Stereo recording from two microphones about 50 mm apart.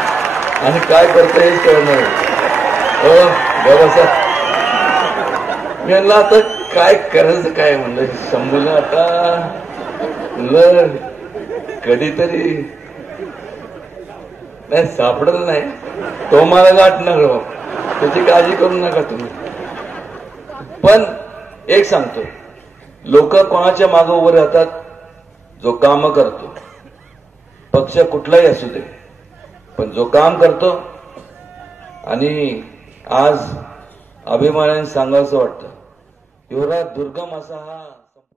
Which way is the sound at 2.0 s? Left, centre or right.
Centre.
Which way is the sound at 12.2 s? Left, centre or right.
Left.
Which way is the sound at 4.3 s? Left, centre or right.
Centre.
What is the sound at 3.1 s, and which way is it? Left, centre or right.
A man's voice, left.